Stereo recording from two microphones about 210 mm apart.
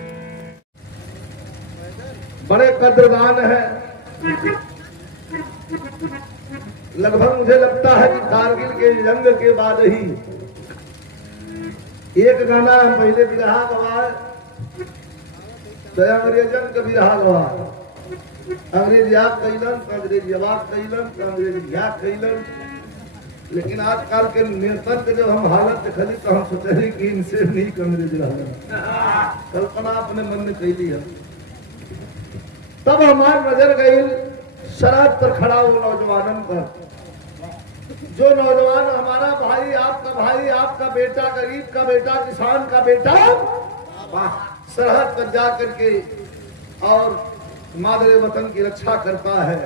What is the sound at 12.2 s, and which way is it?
A man's voice, 55° left (ahead or behind).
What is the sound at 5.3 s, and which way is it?
Vehicle, 55° left (ahead or behind).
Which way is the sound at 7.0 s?
55° left (ahead or behind).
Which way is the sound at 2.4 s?
55° left (ahead or behind).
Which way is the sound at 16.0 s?
55° left (ahead or behind).